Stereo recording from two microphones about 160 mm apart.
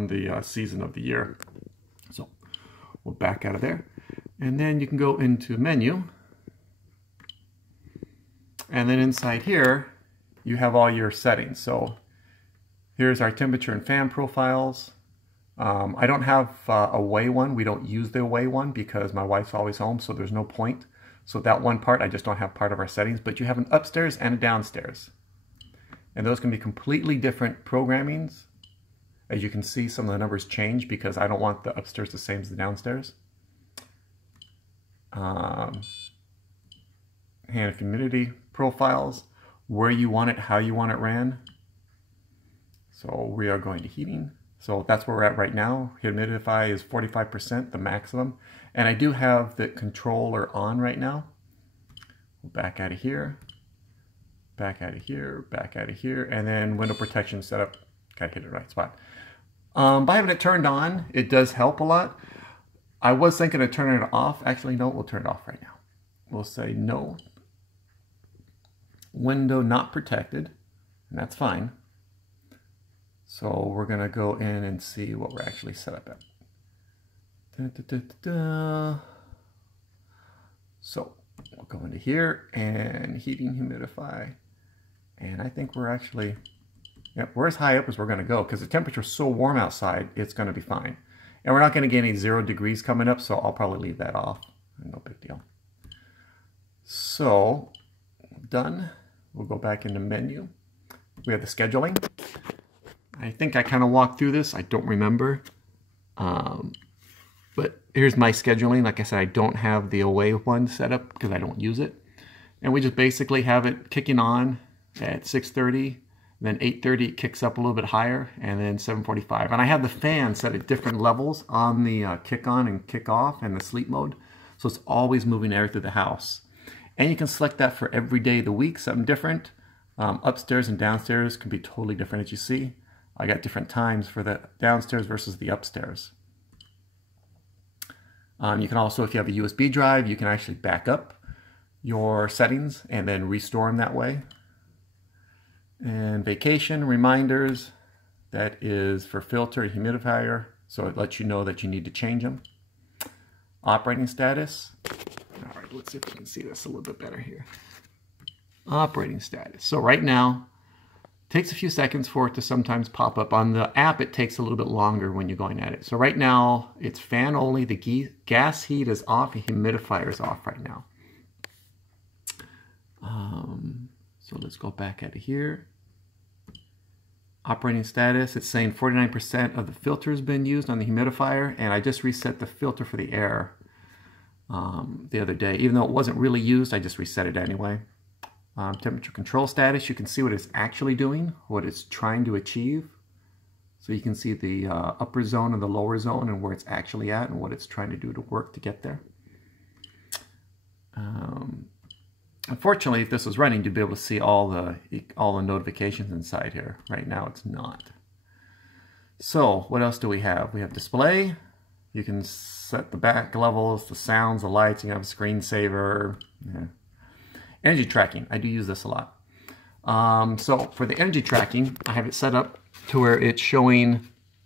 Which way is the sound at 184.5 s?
30° left (ahead or behind).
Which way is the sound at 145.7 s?
30° left (ahead or behind).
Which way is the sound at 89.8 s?
25° left (ahead or behind).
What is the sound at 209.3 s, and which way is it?
Speech, 30° left (ahead or behind).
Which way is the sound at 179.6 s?
30° left (ahead or behind).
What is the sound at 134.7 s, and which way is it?
Speech, 30° left (ahead or behind).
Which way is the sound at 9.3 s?
10° left (ahead or behind).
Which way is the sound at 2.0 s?
10° right (ahead or behind).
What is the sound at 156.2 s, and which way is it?
Speech, 5° right (ahead or behind).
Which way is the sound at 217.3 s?
30° left (ahead or behind).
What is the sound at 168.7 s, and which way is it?
Speech, 15° left (ahead or behind).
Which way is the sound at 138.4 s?
30° left (ahead or behind).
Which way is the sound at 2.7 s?
5° right (ahead or behind).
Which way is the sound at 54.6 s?
25° left (ahead or behind).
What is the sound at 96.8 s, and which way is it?
Speech, 25° left (ahead or behind).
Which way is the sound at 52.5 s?
25° left (ahead or behind).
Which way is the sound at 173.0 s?
30° left (ahead or behind).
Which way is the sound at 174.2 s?
30° left (ahead or behind).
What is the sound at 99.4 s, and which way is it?
Speech, 30° left (ahead or behind).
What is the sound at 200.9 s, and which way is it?
Speech, 30° left (ahead or behind).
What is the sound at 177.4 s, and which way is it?
Speech, 30° left (ahead or behind).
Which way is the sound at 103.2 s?
10° right (ahead or behind).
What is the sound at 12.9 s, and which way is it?
Speech, 15° left (ahead or behind).